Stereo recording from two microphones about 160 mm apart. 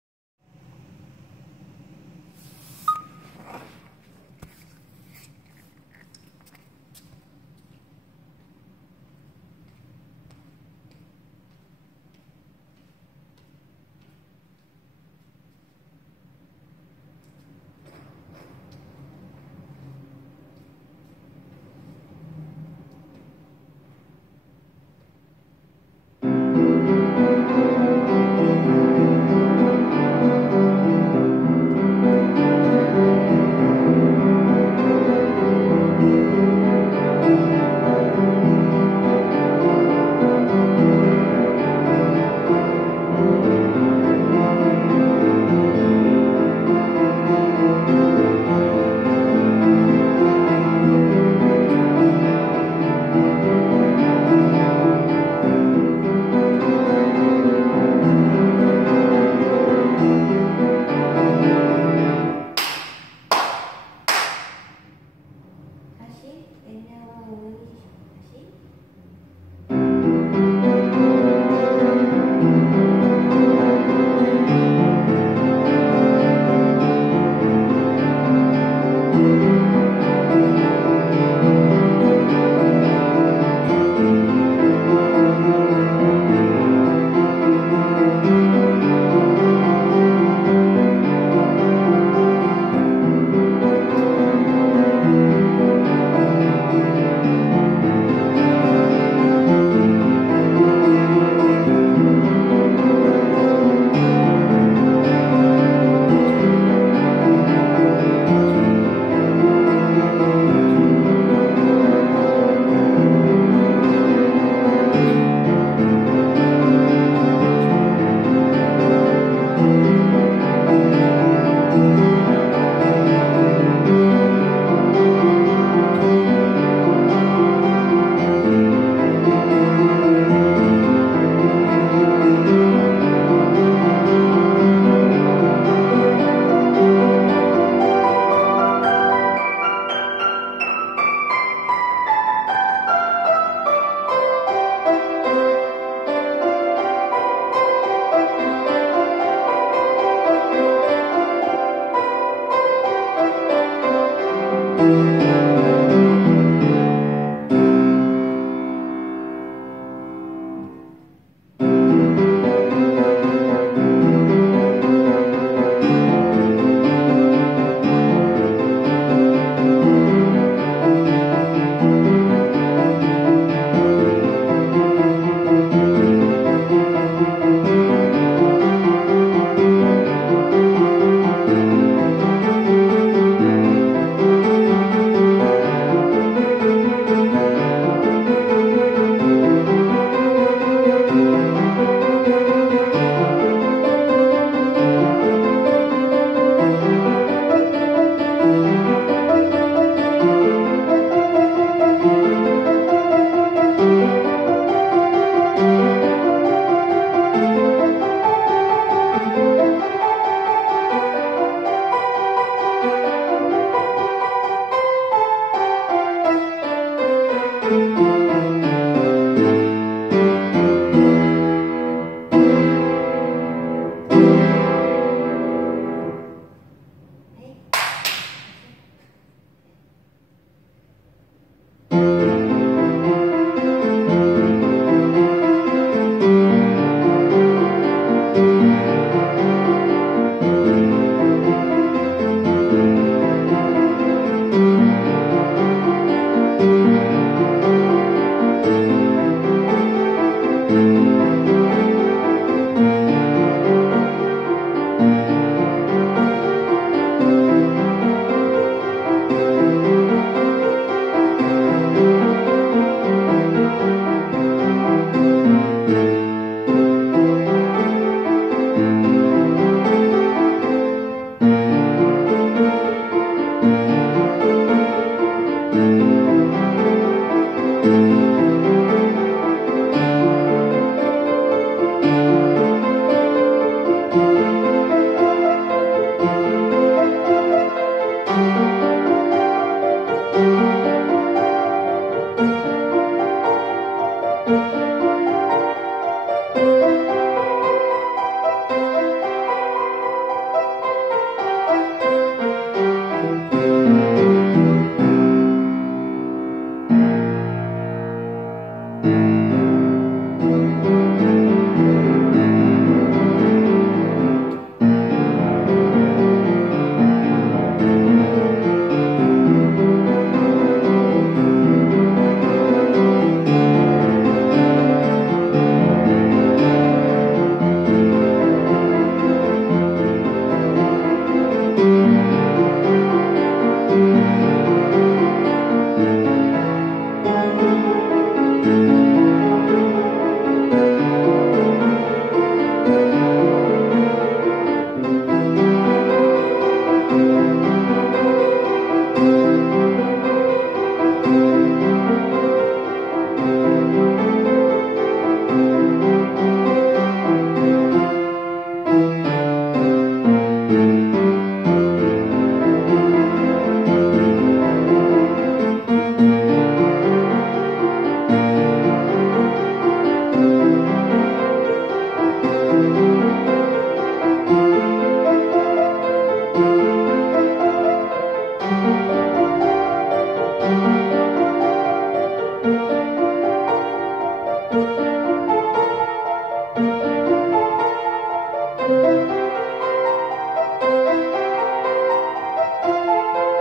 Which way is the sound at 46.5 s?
30° left (ahead or behind).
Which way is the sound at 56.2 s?
Centre (ahead or behind).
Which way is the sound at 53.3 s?
25° left (ahead or behind).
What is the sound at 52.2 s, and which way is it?
Music, 10° left (ahead or behind).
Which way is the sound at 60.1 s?
25° left (ahead or behind).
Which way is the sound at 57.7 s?
25° left (ahead or behind).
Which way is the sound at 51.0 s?
25° left (ahead or behind).